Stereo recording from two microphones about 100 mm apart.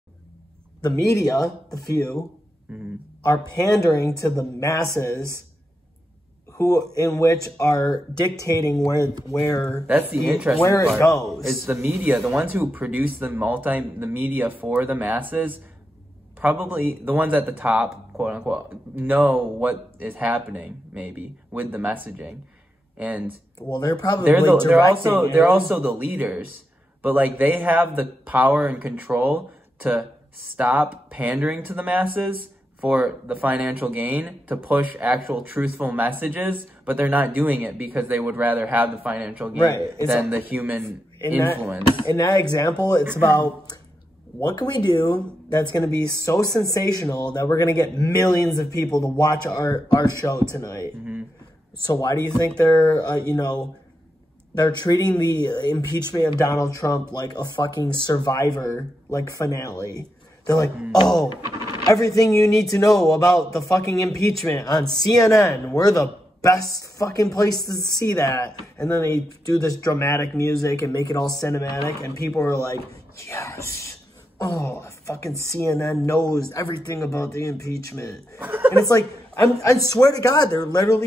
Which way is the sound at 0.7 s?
40° left (ahead or behind).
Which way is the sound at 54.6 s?
45° left (ahead or behind).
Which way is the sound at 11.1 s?
Centre (ahead or behind).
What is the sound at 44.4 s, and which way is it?
Speech, 45° left (ahead or behind).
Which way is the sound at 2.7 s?
15° right (ahead or behind).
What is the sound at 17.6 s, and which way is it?
Speech, 5° right (ahead or behind).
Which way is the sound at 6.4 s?
30° left (ahead or behind).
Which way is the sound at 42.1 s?
40° left (ahead or behind).